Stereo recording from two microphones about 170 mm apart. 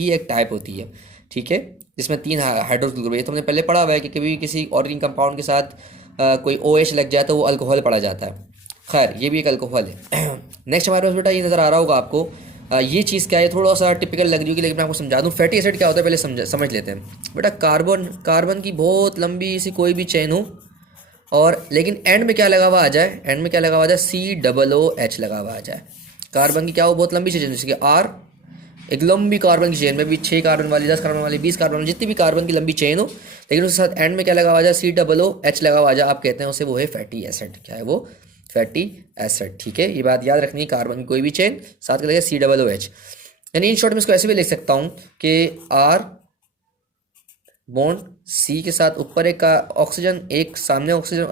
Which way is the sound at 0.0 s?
35° right (ahead or behind).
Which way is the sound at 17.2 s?
65° right (ahead or behind).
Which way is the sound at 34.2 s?
60° right (ahead or behind).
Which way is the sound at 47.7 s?
60° right (ahead or behind).